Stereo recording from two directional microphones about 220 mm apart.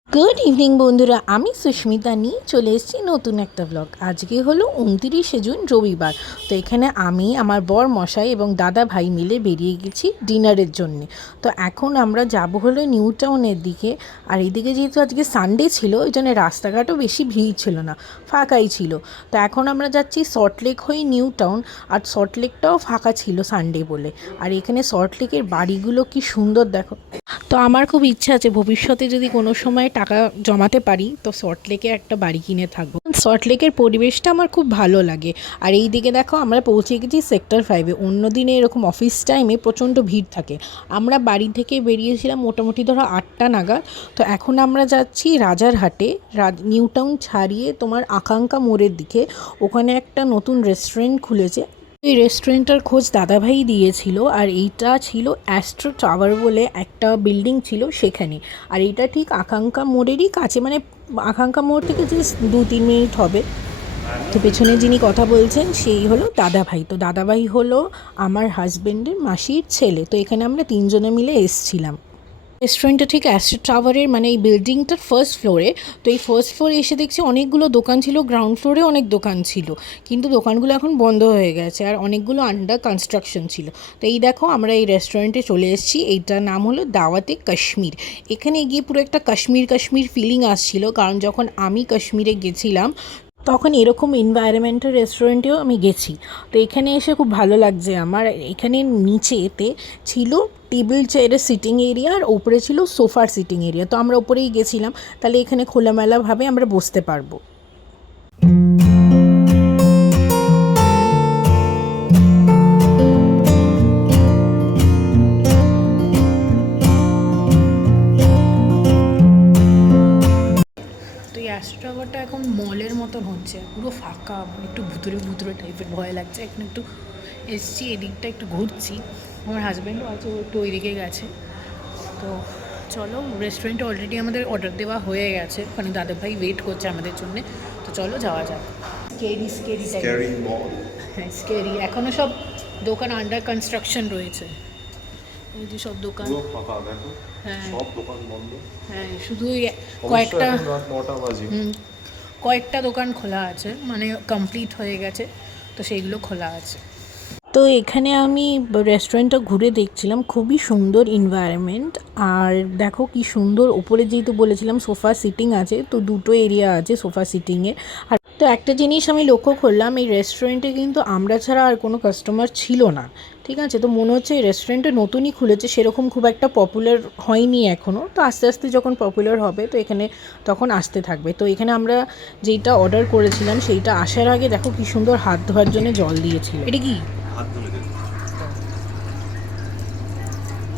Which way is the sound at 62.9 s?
25° left (ahead or behind).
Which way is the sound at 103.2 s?
70° left (ahead or behind).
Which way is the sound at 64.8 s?
35° left (ahead or behind).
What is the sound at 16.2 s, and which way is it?
Speech, 15° left (ahead or behind).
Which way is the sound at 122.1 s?
15° right (ahead or behind).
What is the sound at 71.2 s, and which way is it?
A woman's voice, 75° left (ahead or behind).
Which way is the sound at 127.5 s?
5° right (ahead or behind).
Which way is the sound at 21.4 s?
20° left (ahead or behind).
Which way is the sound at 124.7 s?
10° right (ahead or behind).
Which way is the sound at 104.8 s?
25° left (ahead or behind).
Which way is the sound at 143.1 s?
10° right (ahead or behind).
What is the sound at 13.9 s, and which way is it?
Speech, 20° left (ahead or behind).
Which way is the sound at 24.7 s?
10° left (ahead or behind).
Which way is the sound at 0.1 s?
30° left (ahead or behind).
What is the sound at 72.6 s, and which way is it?
A woman's voice, 40° left (ahead or behind).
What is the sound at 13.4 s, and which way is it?
A woman's voice, 65° left (ahead or behind).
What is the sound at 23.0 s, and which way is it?
Speech, 10° left (ahead or behind).